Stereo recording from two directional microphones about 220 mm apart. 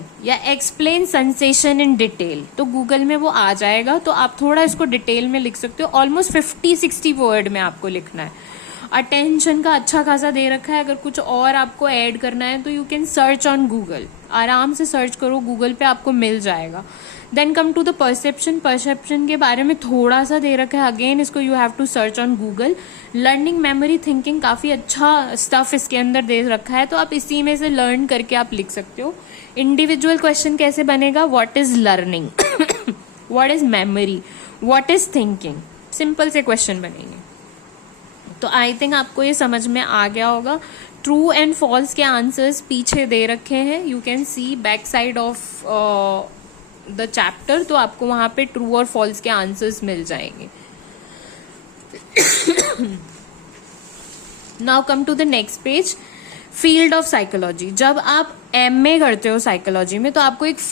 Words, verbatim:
या explain sensation in detail, तो Google में वो आ जाएगा। तो आप थोड़ा इसको डिटेल में लिख सकते हो, ऑलमोस्ट फिफ्टी सिक्सटी वर्ड में आपको लिखना है। अटेंशन का अच्छा खासा दे रखा है, अगर कुछ और आपको ऐड करना है तो you can search on Google, आराम से सर्च करो गूगल पे, आपको मिल जाएगा। Then come to the perception, perception के बारे में थोड़ा सा दे रखा है, अगेन इसको you have to search on Google. Learning, memory, thinking, काफी अच्छा स्टफ इसके अंदर दे रखा है, तो आप इसी में से लर्न करके आप लिख सकते हो। इंडिविजुअल क्वेश्चन कैसे बनेगा, what is learning, what is memory, what is thinking, simple से क्वेश्चन बनेंगे। तो आई थिंक आपको ये समझ में आ गया होगा। ट्रू एंड फॉल्स के आंसर्स पीछे दे रखे हैं, you can see back side of the chapter, तो आपको वहां पे ट्रू और फॉल्स के आंसर्स मिल जाएंगे। Now come to the next page, field of psychology. जब आप एमए करते हो साइकोलॉजी में, तो आपको एक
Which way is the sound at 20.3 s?
50° left (ahead or behind).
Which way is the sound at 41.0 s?
50° left (ahead or behind).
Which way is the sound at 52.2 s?
45° left (ahead or behind).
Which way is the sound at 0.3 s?
50° left (ahead or behind).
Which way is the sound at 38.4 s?
50° left (ahead or behind).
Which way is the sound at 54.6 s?
50° left (ahead or behind).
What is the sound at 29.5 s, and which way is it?
A woman's voice, 50° left (ahead or behind).